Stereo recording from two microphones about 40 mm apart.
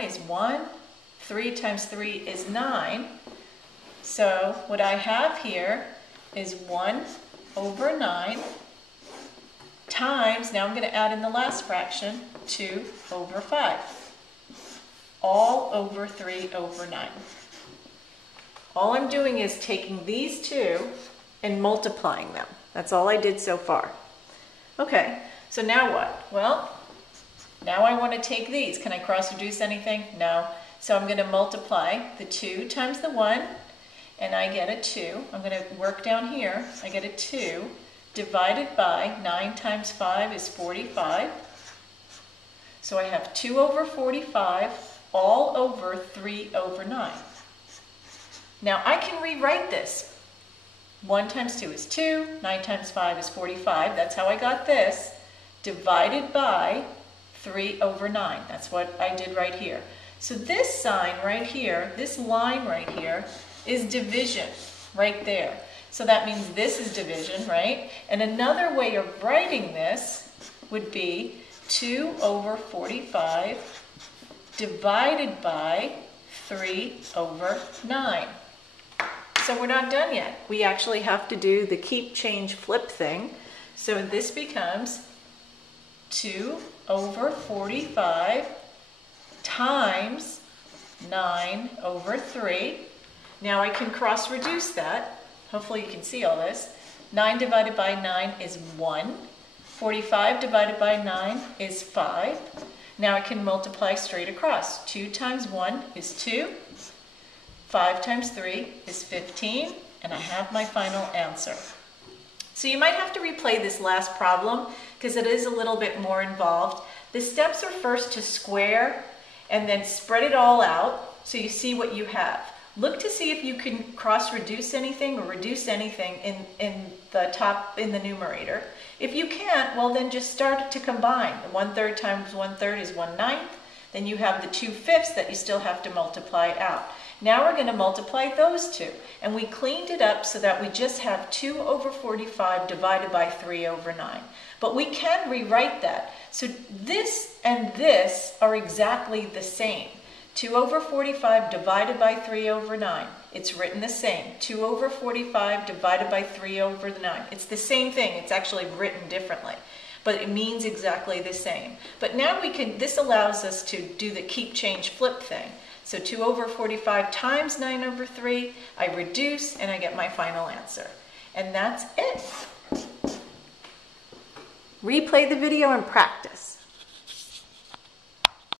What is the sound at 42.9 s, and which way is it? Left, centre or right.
A woman's voice, centre.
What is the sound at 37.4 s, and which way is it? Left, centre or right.
A woman's voice, centre.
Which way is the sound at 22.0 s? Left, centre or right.
Left.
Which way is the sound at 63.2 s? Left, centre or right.
Centre.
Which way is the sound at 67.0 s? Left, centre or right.
Centre.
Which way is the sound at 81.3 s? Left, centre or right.
Left.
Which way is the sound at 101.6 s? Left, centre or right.
Centre.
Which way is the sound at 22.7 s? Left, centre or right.
Left.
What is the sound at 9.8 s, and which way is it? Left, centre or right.
A woman's voice, centre.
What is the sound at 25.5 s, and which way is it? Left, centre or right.
A woman's voice, centre.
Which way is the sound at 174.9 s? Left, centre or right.
Left.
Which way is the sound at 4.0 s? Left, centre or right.
Centre.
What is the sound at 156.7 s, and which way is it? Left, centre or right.
A woman's voice, centre.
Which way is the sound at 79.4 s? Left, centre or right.
Left.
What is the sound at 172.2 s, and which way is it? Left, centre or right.
Music, centre.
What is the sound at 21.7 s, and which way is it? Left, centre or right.
Speech, left.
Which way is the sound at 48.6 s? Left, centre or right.
Centre.